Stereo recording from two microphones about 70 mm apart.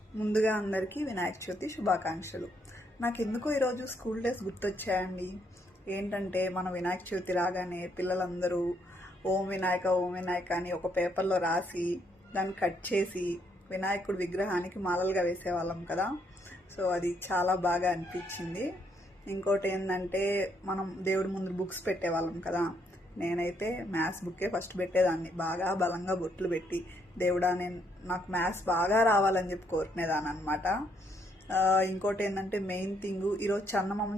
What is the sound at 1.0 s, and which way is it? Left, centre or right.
A woman's voice, left.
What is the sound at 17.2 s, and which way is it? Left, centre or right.
Speech, left.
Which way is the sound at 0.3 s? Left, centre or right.
Left.